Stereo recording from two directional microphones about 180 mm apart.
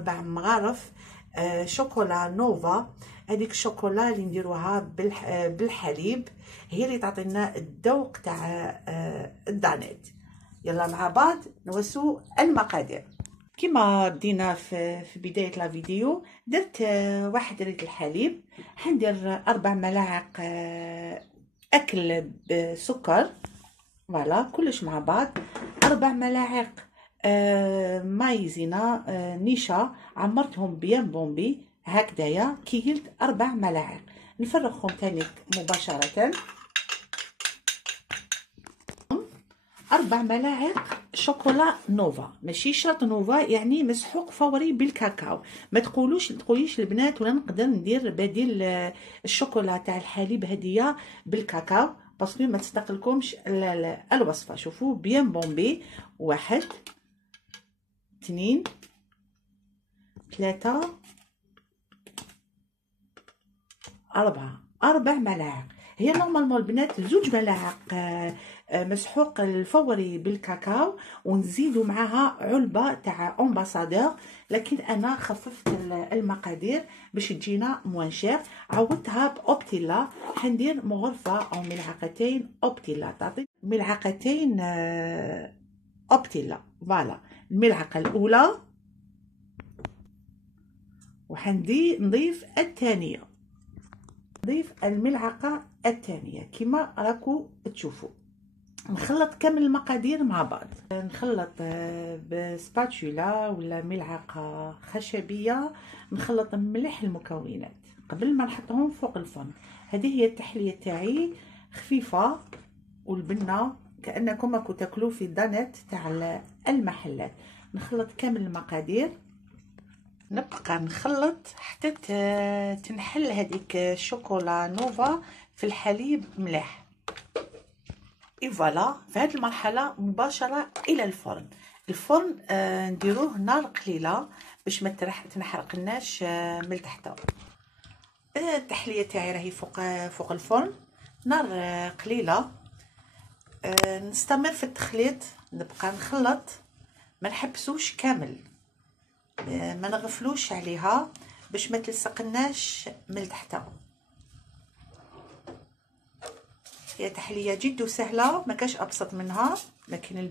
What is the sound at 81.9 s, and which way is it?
Speech, 20° left (ahead or behind).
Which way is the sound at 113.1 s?
20° left (ahead or behind).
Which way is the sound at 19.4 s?
35° left (ahead or behind).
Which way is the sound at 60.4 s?
20° left (ahead or behind).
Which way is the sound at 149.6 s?
Centre (ahead or behind).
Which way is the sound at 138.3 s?
5° right (ahead or behind).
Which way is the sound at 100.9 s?
25° left (ahead or behind).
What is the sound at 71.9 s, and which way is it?
Speech, 20° left (ahead or behind).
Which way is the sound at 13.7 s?
15° left (ahead or behind).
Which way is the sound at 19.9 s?
20° left (ahead or behind).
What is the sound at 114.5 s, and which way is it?
Speech, 25° left (ahead or behind).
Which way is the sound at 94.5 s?
25° left (ahead or behind).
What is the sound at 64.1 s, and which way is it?
A woman's voice, 20° left (ahead or behind).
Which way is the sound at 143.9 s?
Centre (ahead or behind).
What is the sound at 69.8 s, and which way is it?
Speech, 30° left (ahead or behind).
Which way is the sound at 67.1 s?
15° left (ahead or behind).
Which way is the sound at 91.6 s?
20° left (ahead or behind).